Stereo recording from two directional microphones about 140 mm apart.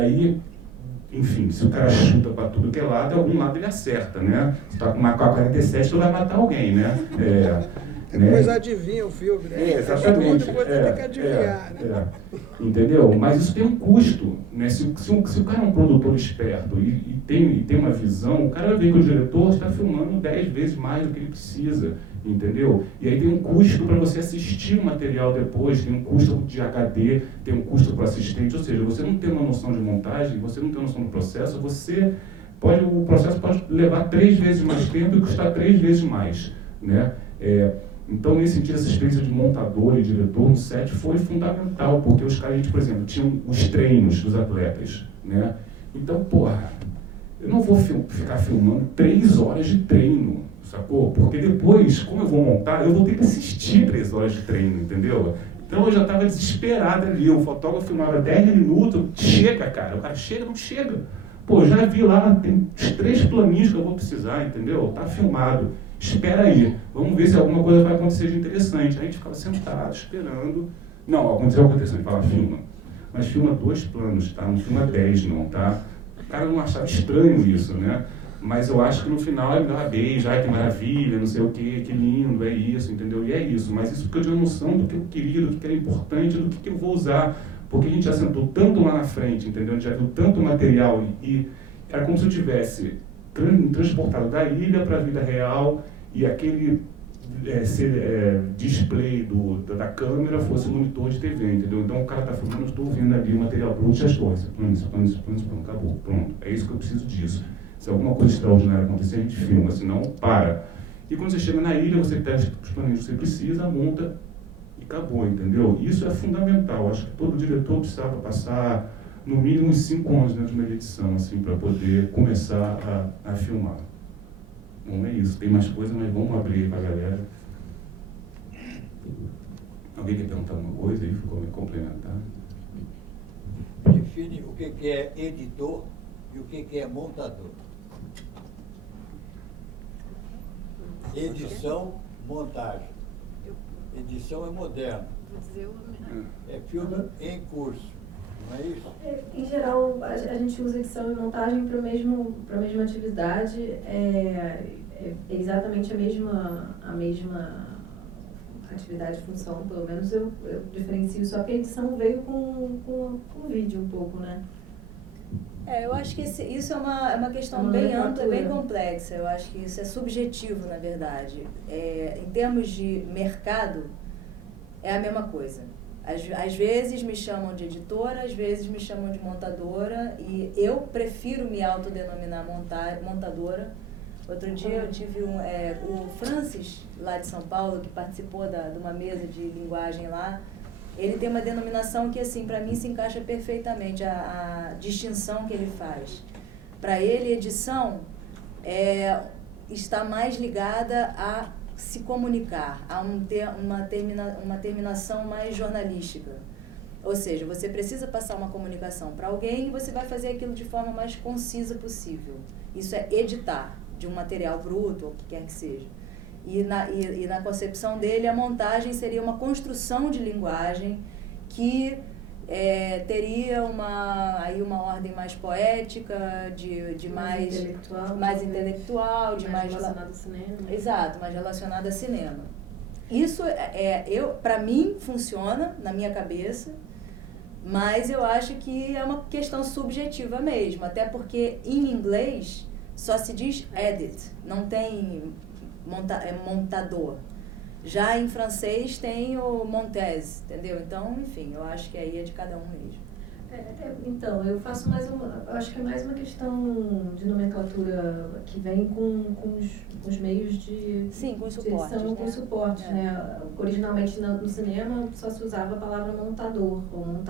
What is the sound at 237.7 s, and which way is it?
A woman's voice, 20° right (ahead or behind).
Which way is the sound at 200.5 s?
20° right (ahead or behind).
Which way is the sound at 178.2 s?
20° right (ahead or behind).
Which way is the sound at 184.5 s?
20° right (ahead or behind).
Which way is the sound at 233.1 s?
20° right (ahead or behind).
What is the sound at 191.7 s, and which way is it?
A woman's voice, 20° right (ahead or behind).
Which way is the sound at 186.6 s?
20° right (ahead or behind).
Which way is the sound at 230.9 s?
20° right (ahead or behind).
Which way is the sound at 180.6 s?
20° right (ahead or behind).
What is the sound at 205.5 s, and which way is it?
A woman's voice, 20° right (ahead or behind).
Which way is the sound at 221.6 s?
20° right (ahead or behind).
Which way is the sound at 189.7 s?
25° right (ahead or behind).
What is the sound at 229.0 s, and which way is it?
A woman's voice, 20° right (ahead or behind).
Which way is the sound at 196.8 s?
20° right (ahead or behind).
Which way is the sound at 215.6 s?
25° right (ahead or behind).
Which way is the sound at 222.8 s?
20° right (ahead or behind).